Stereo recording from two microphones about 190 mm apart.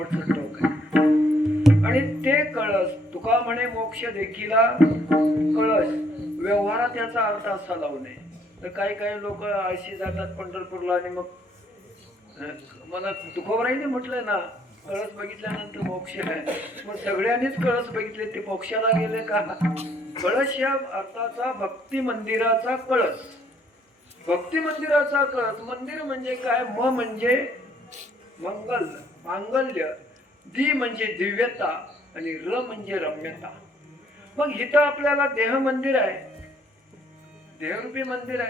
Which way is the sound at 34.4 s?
10° right (ahead or behind).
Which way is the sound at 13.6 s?
10° right (ahead or behind).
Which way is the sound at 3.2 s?
5° right (ahead or behind).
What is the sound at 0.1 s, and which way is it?
Music, 5° right (ahead or behind).